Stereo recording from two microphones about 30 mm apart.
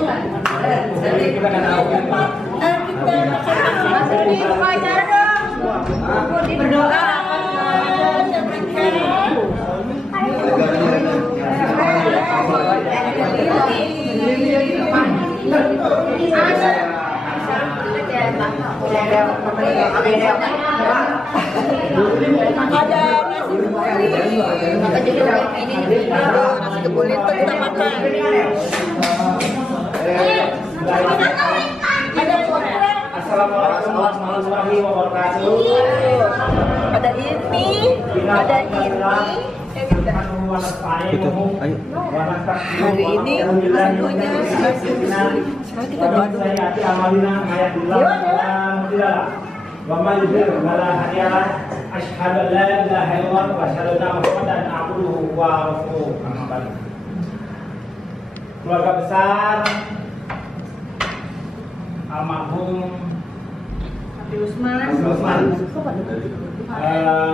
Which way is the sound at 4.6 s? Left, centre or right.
Right.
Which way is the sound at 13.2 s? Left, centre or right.
Centre.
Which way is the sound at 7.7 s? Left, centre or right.
Centre.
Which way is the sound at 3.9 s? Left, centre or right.
Right.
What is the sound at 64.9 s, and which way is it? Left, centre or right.
A man's voice, centre.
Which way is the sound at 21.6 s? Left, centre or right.
Centre.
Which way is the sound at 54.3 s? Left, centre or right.
Centre.